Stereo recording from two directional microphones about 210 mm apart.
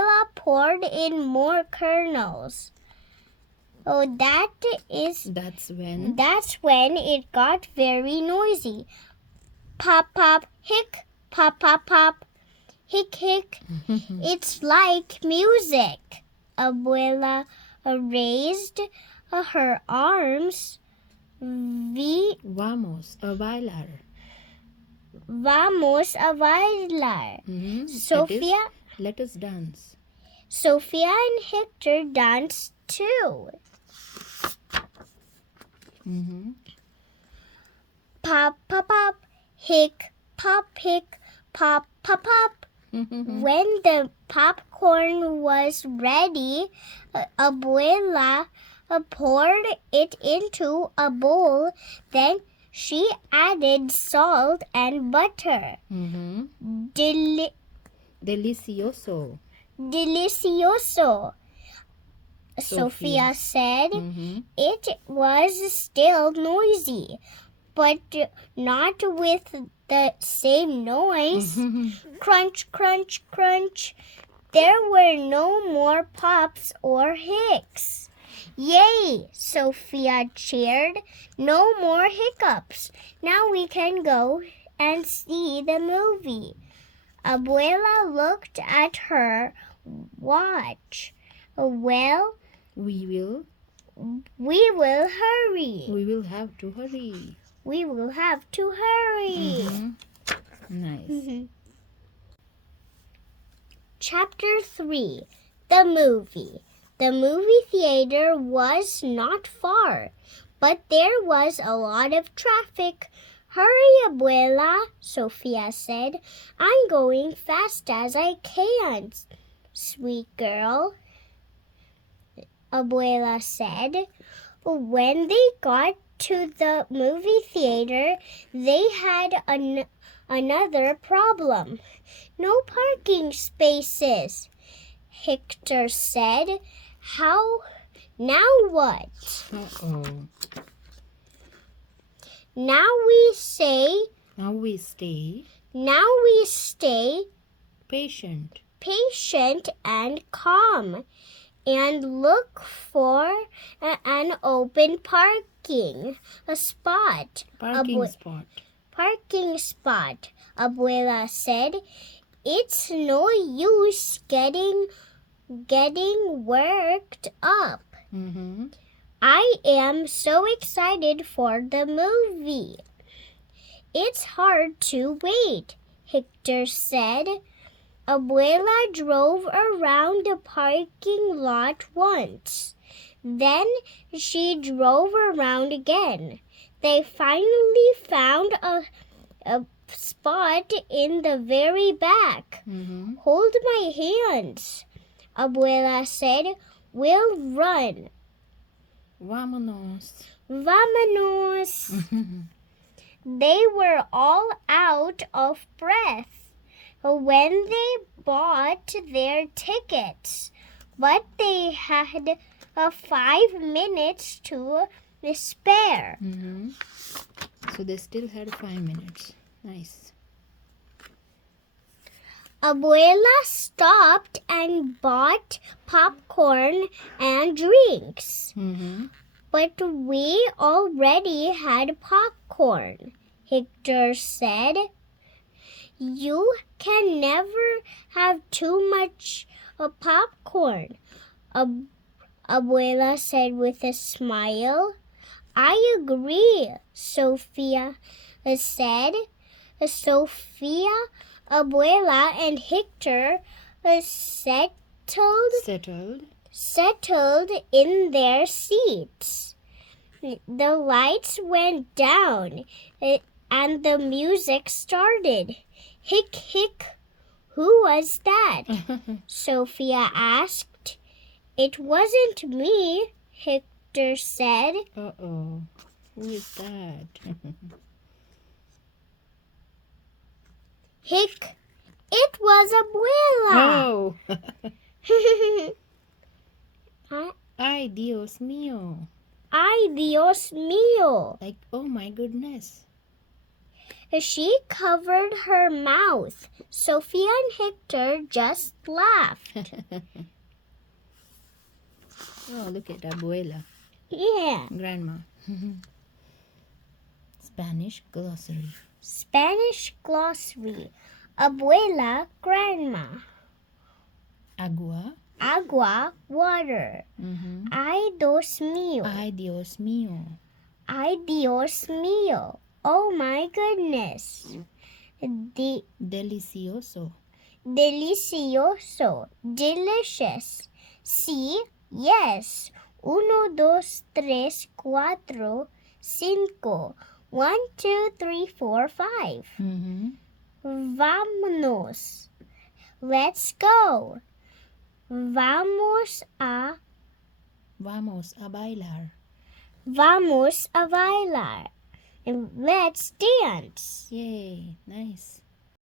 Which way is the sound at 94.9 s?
40° right (ahead or behind).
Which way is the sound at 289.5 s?
25° right (ahead or behind).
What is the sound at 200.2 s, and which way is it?
A woman's voice, 25° right (ahead or behind).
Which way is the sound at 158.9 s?
20° right (ahead or behind).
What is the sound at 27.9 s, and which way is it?
A child's voice, 25° right (ahead or behind).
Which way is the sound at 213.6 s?
40° right (ahead or behind).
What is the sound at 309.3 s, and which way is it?
A woman's voice, 30° right (ahead or behind).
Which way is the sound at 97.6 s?
40° right (ahead or behind).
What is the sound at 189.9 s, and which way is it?
Speech, 25° right (ahead or behind).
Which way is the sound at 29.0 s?
40° left (ahead or behind).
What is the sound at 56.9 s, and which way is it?
Speech, 25° right (ahead or behind).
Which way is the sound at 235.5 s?
25° right (ahead or behind).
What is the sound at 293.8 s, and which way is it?
A child's voice, 25° right (ahead or behind).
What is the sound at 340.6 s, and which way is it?
A child's voice, 25° right (ahead or behind).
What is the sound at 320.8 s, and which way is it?
Speech, 25° right (ahead or behind).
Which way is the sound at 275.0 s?
30° left (ahead or behind).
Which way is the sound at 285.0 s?
30° right (ahead or behind).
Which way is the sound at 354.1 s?
35° left (ahead or behind).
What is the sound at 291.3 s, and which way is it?
A woman's voice, 35° left (ahead or behind).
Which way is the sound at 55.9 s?
40° left (ahead or behind).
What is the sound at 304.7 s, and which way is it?
A woman's voice, 40° left (ahead or behind).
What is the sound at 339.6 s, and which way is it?
A woman's voice, 30° left (ahead or behind).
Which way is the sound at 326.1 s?
35° left (ahead or behind).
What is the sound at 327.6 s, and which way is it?
A woman's voice, 25° right (ahead or behind).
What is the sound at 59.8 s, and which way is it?
Speech, 25° right (ahead or behind).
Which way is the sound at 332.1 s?
25° right (ahead or behind).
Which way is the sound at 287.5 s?
35° left (ahead or behind).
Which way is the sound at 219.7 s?
35° left (ahead or behind).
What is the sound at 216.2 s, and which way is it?
Speech, 30° left (ahead or behind).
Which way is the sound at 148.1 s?
40° left (ahead or behind).